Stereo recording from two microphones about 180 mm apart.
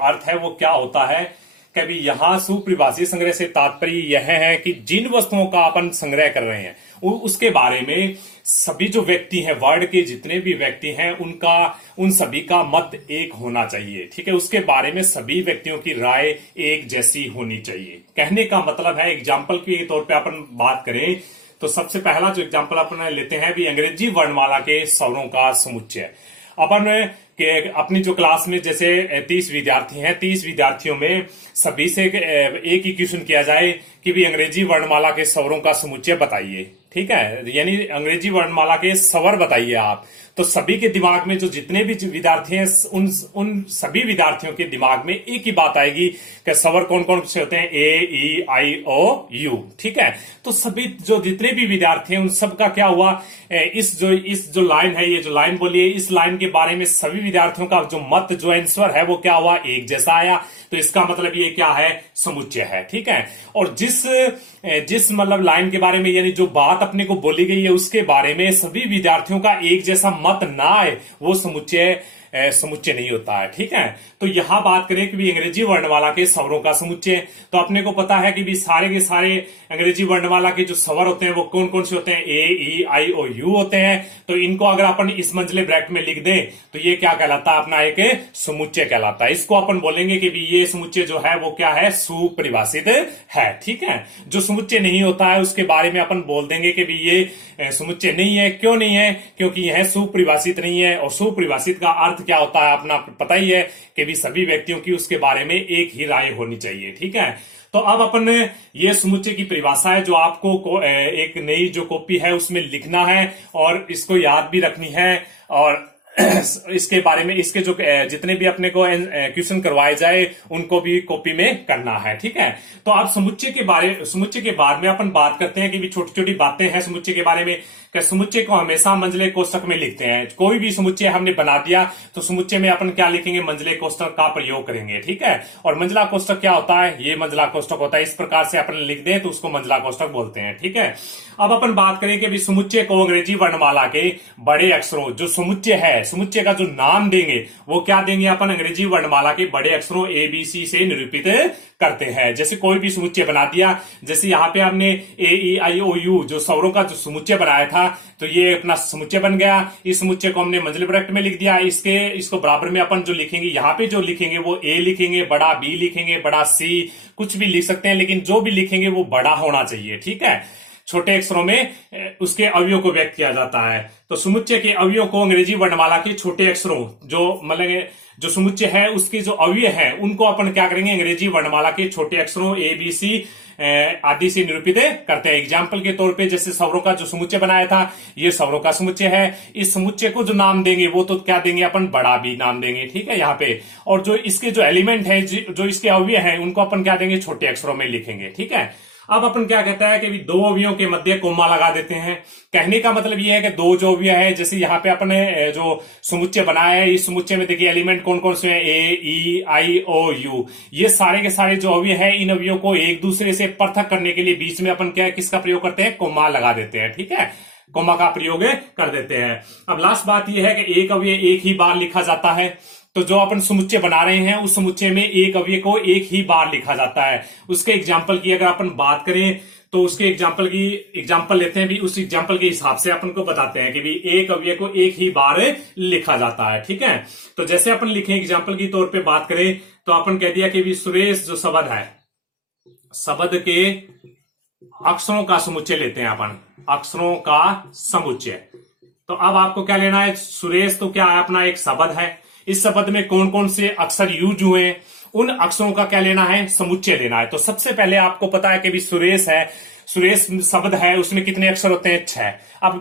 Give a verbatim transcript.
अर्थ है वो क्या होता है कि अभी यहां सुपरिभाषित संग्रह से तात्पर्य यह है कि जिन वस्तुओं का अपन संग्रह कर रहे हैं उसके बारे में सभी जो व्यक्ति हैं, वर्ल्ड के जितने भी व्यक्ति हैं, उनका उन सभी का मत एक होना चाहिए। ठीक है, उसके बारे में सभी व्यक्तियों की राय एक जैसी होनी चाहिए। कहने का मतलब है, एग्जाम्पल के तौर पे अपन बात करें तो सबसे पहला जो एग्जाम्पल अपन लेते हैं भी अंग्रेजी वर्णमाला के स्वरों का समुच्चय। अपन के अपनी जो क्लास में जैसे तीस विद्यार्थी हैं, तीस विद्यार्थियों में सभी से एक ही क्वेश्चन किया जाए कि भी अंग्रेजी वर्णमाला के स्वरों का समुच्चय बताइए। ठीक है, यानी अंग्रेजी वर्णमाला के स्वर बताइए आप, तो सभी के दिमाग में जो जितने भी विद्यार्थी हैं उन उन सभी विद्यार्थियों के दिमाग में एक ही बात आएगी कि स्वर कौन कौन से होते हैं, ए ई आई ओ यू। ठीक है, तो सभी जो जितने भी विद्यार्थी हैं उन सब का क्या हुआ, इस जो इस जो लाइन है, ये जो लाइन बोलिए, इस लाइन के बारे में सभी विद्यार्थियों का जो मत जो आंसर है वो क्या हुआ, एक जैसा आया। तो इसका मतलब ये क्या है, समुच्चय है। ठीक है, और जिस जिस मतलब लाइन के बारे में यानी जो बात अपने को बोली गई है उसके बारे में सभी विद्यार्थियों का एक जैसा मत ना आए, वो समुच्चय समुच्चय नहीं होता है। ठीक है, तो यहां बात करें कि भी अंग्रेजी वर्णमाला के स्वरों का समुच्चय, तो अपने को पता है कि भी सारे के सारे अंग्रेजी वर्णमाला के जो स्वर होते हैं वो कौन कौन से होते हैं, ए ई आई ओ यू होते हैं। तो इनको अगर अपन इस मंझले ब्रैकेट में लिख दें तो ये क्या कहलाता है, अपना एक समुच्चय कहलाता है। इसको अपन बोलेंगे कि भी ये समुच्चय जो है वो क्या है, सुपरिभाषित है। ठीक है, जो समुच्चय नहीं होता है उसके बारे में अपन बोल देंगे कि भी ये समुच्चय नहीं है। क्यों नहीं है, क्योंकि यह सुपरिभाषित नहीं है। और सुपरिभाषित का अर्थ क्या होता है अपना पता ही है कि भी सभी व्यक्तियों की उसके बारे में एक ही राय होनी चाहिए। ठीक है, तो अब अपन ये समुच्चय की परिभाषा है जो आपको एक नई जो कॉपी है उसमें लिखना है और इसको याद भी रखनी है। और इसके बारे में इसके जो जितने भी अपने को क्वेश्चन करवाए जाए उनको भी कॉपी में करना है। ठीक है, तो आप समुच्चय के बारे समुच्चय के बाद में अपन बात करते हैं कि भी छोटी छोटी बातें हैं समुच्चय के बारे में। कि समुच्चय को हमेशा मंझले कोष्ठक में लिखते हैं। कोई भी समुच्चय हमने बना दिया तो समुच्चय में अपन क्या लिखेंगे, मंझले कोष्ठक का प्रयोग करेंगे। ठीक है, और मंझला कोष्ठक क्या होता है, ये मंझला कोष्ठक होता है। इस प्रकार से अपन लिख दें तो उसको मंझला कोष्ठक बोलते हैं। ठीक है, अब अपन बात करें कि समुच्चय को अंग्रेजी वर्णमाला के बड़े अक्षरों, जो समुच्चय है समुच्चय का जो नाम देंगे वो क्या देंगे, अपन अंग्रेजी वर्णमाला के बड़े अक्षरों ए बी सी से निरूपित करते हैं। जैसे कोई भी समुच्चय बना दिया, जैसे यहाँ पे हमने ए ई आई ओ यू जो स्वरों का जो समुच्चय बनाया था तो ये अपना समुच्चय बन गया। इस समुच्चय को हमने मंझले ब्रैकेट में लिख दिया। इसके इसको बराबर में अपन जो लिखेंगे, यहाँ पे जो लिखेंगे वो ए लिखेंगे, बड़ा बी लिखेंगे, बड़ा सी, कुछ भी लिख सकते हैं, लेकिन जो भी लिखेंगे वो बड़ा होना चाहिए। ठीक है, छोटे अक्षरों में उसके अवयव को व्यक्त किया जाता है। तो समुच्चय के अवयव को अंग्रेजी वर्णमाला के छोटे अक्षरों जो मतलब जो समुच्चय है उसके जो अवयव है उनको अपन क्या करेंगे, अंग्रेजी वर्णमाला के छोटे अक्षरों ए बी सी आदि से निरूपित करते हैं। एग्जाम्पल के तौर पे जैसे स्वरों का जो समुच्चय बनाया था ये स्वरों का समुच्चय है। इस समुच्चय को जो नाम देंगे वो तो क्या देंगे, अपन बड़ा बी नाम देंगे। ठीक है, यहाँ पे और जो इसके जो एलिमेंट है जो इसके अवयव है उनको अपन क्या देंगे, छोटे अक्षरों में लिखेंगे। ठीक है, अब अपन क्या कहता है कि दो अवयवों के मध्य कोमा लगा देते हैं। कहने का मतलब ये है कि दो जो अवयव है, जैसे यहाँ पे अपने जो समुच्चय बनाया है इस समुच्चय में देखिए एलिमेंट कौन कौन से हैं, ए ई आई ओ यू, ये सारे के सारे जो अवयव है इन अवयवों को एक दूसरे से पृथक करने के लिए बीच में अपन क्या किसका प्रयोग करते हैं, कोमा लगा देते हैं। ठीक है, कोमा का प्रयोग कर देते हैं। अब लास्ट बात यह है कि एक अवयव एक ही बार लिखा जाता है। तो जो अपन समुच्चय बना रहे हैं उस समुच्चय में एक अवयव को एक ही बार लिखा जाता है। उसके एग्जाम्पल की अगर अपन बात करें तो उसके एग्जाम्पल की एग्जाम्पल लेते हैं भी, उस एग्जाम्पल के हिसाब से अपन को बताते हैं कि भी एक अवयव को एक ही बार लिखा जाता है। ठीक है, तो जैसे अपन लिखें एग्जाम्पल की तौर पे बात करें तो अपन कह दिया कि भी सुरेश जो शब्द है, शब्द के अक्षरों का समुच्चय लेते हैं अपन, अक्षरों का समुच्चय। तो अब आपको क्या लेना है, सुरेश तो क्या है, अपना एक शब्द है। इस शब्द में कौन कौन से अक्षर यूज हुए हैं उन अक्षरों का क्या लेना है, समुच्चय लेना है। तो सबसे पहले आपको पता है कि भी सुरेश है, सुरेश शब्द है उसमें कितने अक्षर होते हैं, छह। अब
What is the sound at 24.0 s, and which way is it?
Speech, 45° right (ahead or behind).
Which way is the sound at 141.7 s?
25° right (ahead or behind).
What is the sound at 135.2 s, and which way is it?
Speech, 45° right (ahead or behind).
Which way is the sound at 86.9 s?
45° right (ahead or behind).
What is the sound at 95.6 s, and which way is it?
Speech, 50° right (ahead or behind).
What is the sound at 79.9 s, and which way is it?
Speech, 45° right (ahead or behind).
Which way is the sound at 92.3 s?
50° right (ahead or behind).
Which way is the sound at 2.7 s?
55° right (ahead or behind).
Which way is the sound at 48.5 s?
50° right (ahead or behind).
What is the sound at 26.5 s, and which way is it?
Speech, 45° right (ahead or behind).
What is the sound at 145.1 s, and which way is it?
Speech, 45° right (ahead or behind).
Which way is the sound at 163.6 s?
40° right (ahead or behind).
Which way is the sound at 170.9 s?
45° right (ahead or behind).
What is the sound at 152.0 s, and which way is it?
Speech, 45° right (ahead or behind).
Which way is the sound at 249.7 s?
25° right (ahead or behind).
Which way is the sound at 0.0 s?
55° right (ahead or behind).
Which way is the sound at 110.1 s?
45° right (ahead or behind).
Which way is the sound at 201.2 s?
40° right (ahead or behind).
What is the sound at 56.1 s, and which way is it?
Speech, 45° right (ahead or behind).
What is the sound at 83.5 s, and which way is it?
Speech, 50° right (ahead or behind).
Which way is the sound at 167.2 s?
45° right (ahead or behind).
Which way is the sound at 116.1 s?
55° right (ahead or behind).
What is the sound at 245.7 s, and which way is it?
Speech, 35° right (ahead or behind).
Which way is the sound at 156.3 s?
40° right (ahead or behind).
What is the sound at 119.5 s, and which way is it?
Speech, 55° right (ahead or behind).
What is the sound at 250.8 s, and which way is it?
Speech, 35° right (ahead or behind).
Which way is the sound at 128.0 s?
45° right (ahead or behind).